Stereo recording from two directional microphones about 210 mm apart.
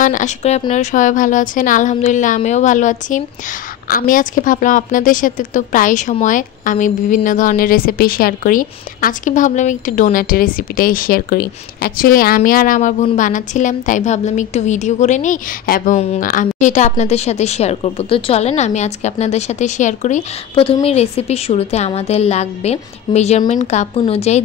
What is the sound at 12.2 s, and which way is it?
A woman's voice, 40° left (ahead or behind).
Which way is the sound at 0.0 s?
35° left (ahead or behind).